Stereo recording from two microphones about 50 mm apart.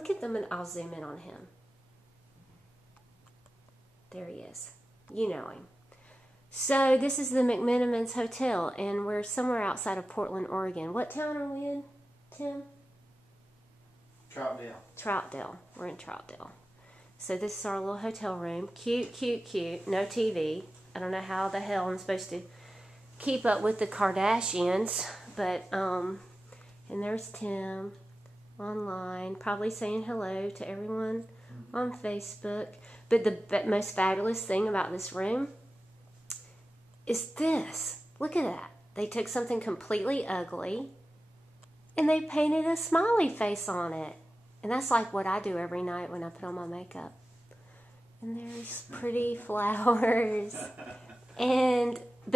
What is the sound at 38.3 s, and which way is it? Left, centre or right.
A woman's voice, centre.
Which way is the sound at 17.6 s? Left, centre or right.
Centre.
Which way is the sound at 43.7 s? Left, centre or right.
Left.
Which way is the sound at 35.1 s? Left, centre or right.
Left.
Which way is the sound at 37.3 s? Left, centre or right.
Left.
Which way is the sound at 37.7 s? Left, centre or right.
Centre.